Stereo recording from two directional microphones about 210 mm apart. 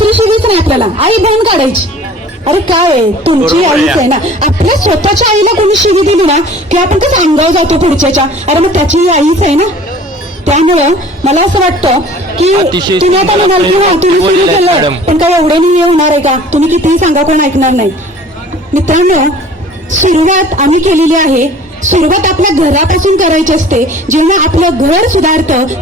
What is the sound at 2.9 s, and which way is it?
A woman's voice, 25° right (ahead or behind).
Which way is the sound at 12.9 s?
30° right (ahead or behind).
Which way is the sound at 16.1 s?
35° right (ahead or behind).